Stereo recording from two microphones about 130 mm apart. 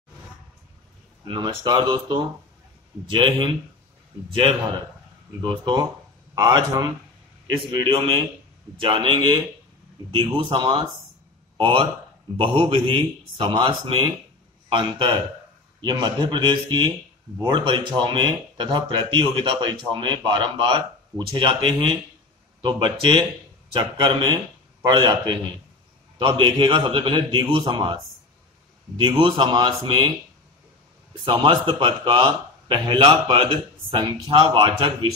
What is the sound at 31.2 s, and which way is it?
Speech, 35° right (ahead or behind).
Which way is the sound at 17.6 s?
35° right (ahead or behind).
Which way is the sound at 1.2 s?
40° right (ahead or behind).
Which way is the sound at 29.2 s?
35° right (ahead or behind).